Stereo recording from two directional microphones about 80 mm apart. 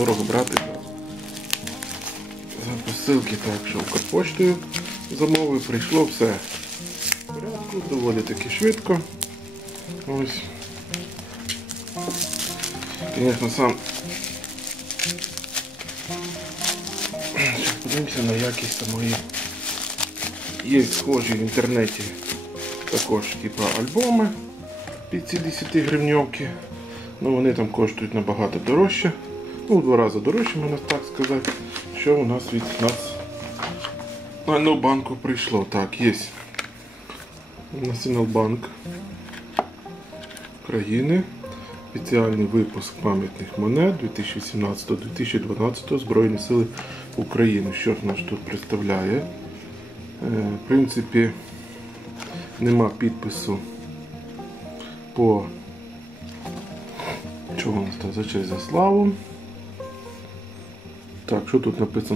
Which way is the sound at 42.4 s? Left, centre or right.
Right.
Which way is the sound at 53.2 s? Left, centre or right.
Right.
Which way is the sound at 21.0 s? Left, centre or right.
Centre.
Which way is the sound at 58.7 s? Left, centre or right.
Right.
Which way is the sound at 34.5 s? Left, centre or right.
Centre.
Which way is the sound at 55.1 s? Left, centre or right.
Right.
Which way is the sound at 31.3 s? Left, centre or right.
Right.